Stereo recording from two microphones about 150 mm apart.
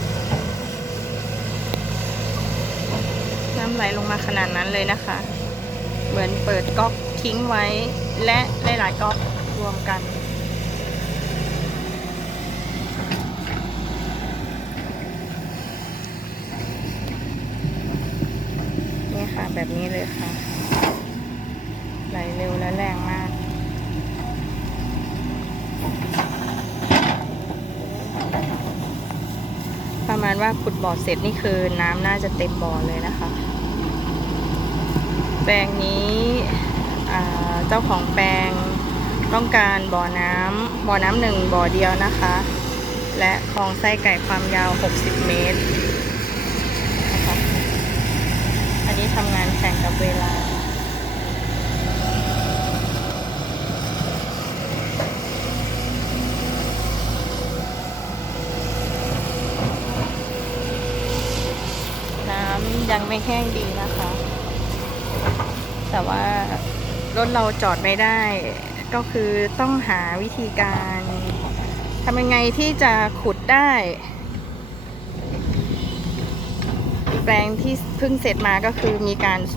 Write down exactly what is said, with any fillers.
น้ำไหลลงมาขนาดนั้นเลยนะคะเหมือนเปิดก๊อกทิ้งไว้และหลายๆก๊อกรวมกันนี่ค่ะแบบนี้เลยค่ะไหลเร็วและแรงมากประมาณว่าขุดบ่อเสร็จนี่คือน้ำน่าจะเต็มบ่อเลยนะคะแปลงนี้เจ้าของแปลงต้องการบ่อน้ำบ่อน้ำหนึ่งบ่อเดียวนะคะและคลองไส้ไก่ความยาวหกสิบเมตรนะคะอันนี้ทำงานแข่งกับเวลาน้ำยังไม่แห้งดีนะคะแต่ว่ารถเราจอดไม่ได้ก็คือต้องหาวิธีการทำยังไงที่จะขุดได้แปลงที่เพิ่งเสร็จมาก็คือมีการ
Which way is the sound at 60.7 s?
5° left (ahead or behind).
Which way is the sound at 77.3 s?
Centre (ahead or behind).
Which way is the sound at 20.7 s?
65° left (ahead or behind).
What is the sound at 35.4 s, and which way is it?
Speech, 5° left (ahead or behind).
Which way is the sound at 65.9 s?
5° left (ahead or behind).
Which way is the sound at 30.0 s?
Centre (ahead or behind).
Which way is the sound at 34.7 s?
25° left (ahead or behind).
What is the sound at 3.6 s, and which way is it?
Speech, 5° left (ahead or behind).